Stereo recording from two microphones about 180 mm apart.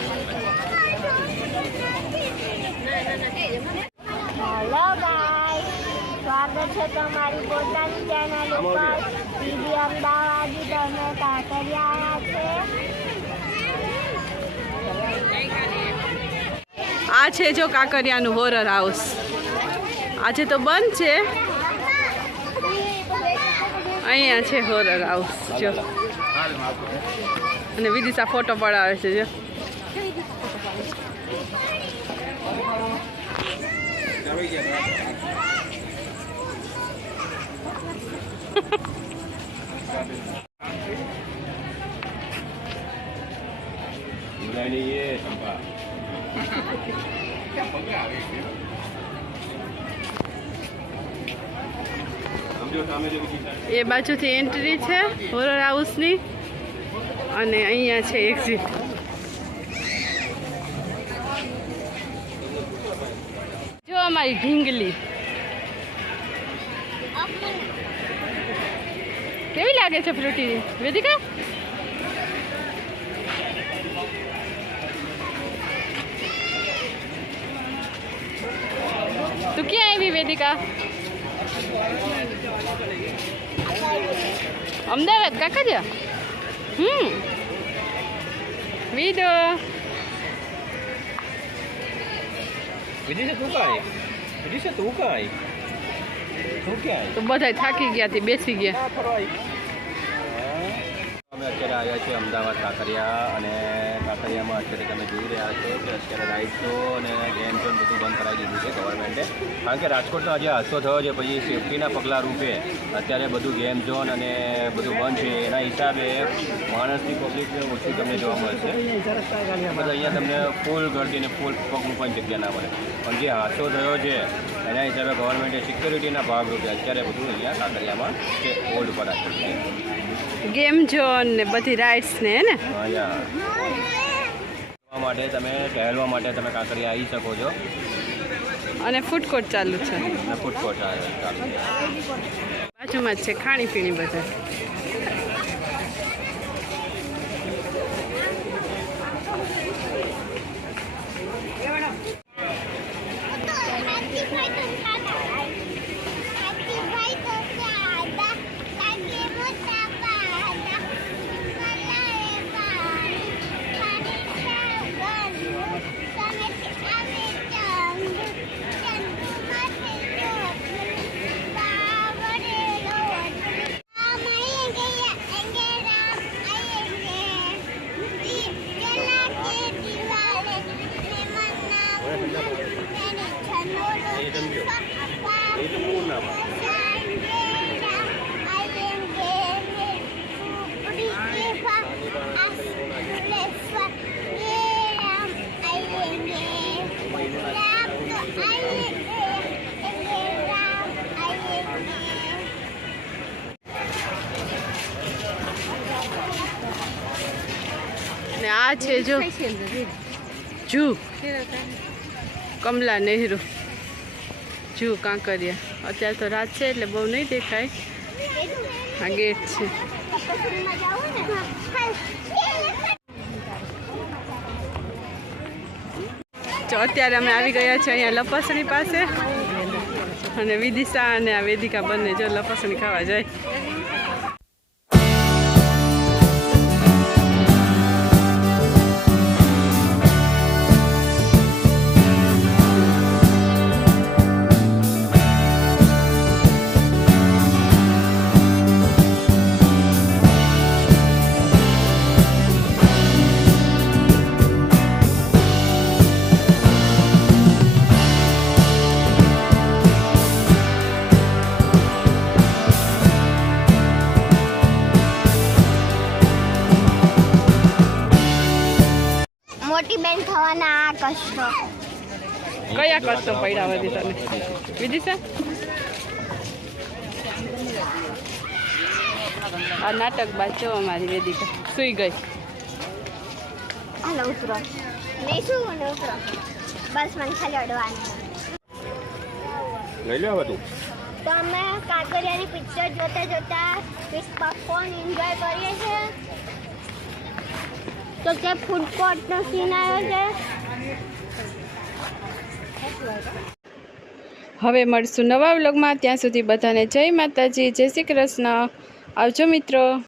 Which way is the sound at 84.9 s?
Centre (ahead or behind).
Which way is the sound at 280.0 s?
5° right (ahead or behind).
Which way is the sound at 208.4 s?
5° left (ahead or behind).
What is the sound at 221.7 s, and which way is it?
Speech, 5° left (ahead or behind).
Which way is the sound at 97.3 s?
Centre (ahead or behind).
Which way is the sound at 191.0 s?
30° right (ahead or behind).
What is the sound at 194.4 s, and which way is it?
Child singing, 30° right (ahead or behind).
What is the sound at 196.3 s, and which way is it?
Child singing, 25° right (ahead or behind).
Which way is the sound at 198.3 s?
30° right (ahead or behind).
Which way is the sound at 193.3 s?
30° right (ahead or behind).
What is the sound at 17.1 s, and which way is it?
Speech, centre (ahead or behind).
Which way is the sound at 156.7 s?
25° right (ahead or behind).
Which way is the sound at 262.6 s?
Centre (ahead or behind).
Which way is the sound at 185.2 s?
30° right (ahead or behind).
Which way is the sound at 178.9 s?
30° right (ahead or behind).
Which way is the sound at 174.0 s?
30° right (ahead or behind).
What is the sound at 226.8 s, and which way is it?
Speech, centre (ahead or behind).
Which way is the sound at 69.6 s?
5° right (ahead or behind).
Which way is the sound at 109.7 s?
30° right (ahead or behind).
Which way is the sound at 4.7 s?
30° right (ahead or behind).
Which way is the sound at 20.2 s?
Centre (ahead or behind).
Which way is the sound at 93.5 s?
35° right (ahead or behind).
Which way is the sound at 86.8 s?
5° right (ahead or behind).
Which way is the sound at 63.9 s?
5° right (ahead or behind).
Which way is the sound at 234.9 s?
Centre (ahead or behind).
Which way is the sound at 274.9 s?
5° right (ahead or behind).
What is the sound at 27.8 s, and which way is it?
Speech, centre (ahead or behind).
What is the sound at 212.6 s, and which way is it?
Speech, centre (ahead or behind).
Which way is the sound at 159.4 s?
30° right (ahead or behind).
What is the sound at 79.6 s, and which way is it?
A woman's voice, 5° right (ahead or behind).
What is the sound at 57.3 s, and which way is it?
A woman's voice, 10° right (ahead or behind).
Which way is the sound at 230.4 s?
Centre (ahead or behind).